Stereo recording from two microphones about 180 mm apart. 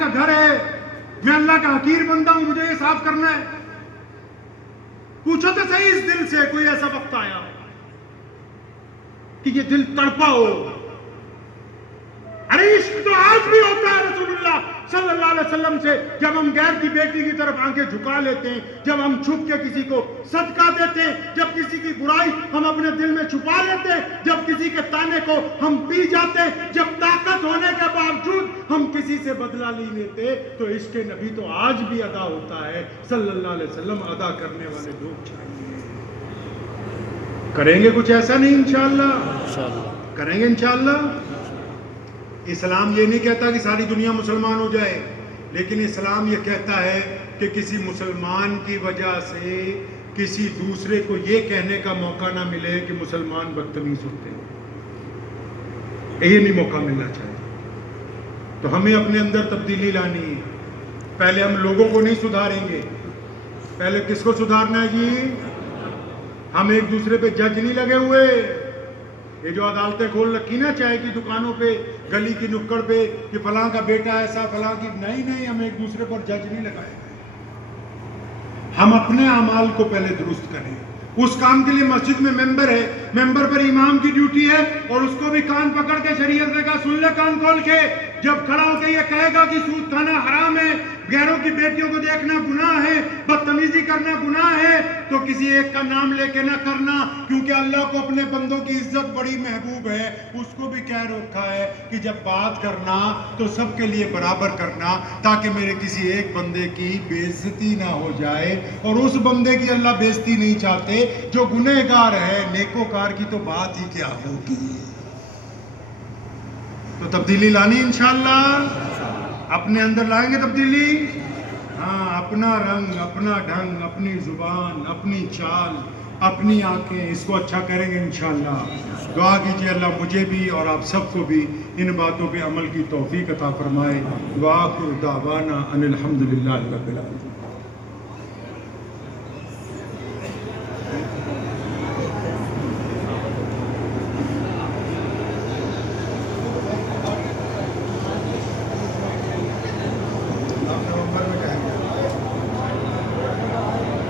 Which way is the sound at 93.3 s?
45° left (ahead or behind).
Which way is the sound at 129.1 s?
50° left (ahead or behind).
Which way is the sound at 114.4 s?
20° left (ahead or behind).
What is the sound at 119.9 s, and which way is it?
A man's voice, 50° left (ahead or behind).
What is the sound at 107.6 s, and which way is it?
A man's voice, 50° left (ahead or behind).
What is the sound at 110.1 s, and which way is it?
A man's voice, 50° left (ahead or behind).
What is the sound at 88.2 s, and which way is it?
Speech, 40° left (ahead or behind).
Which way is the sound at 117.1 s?
50° left (ahead or behind).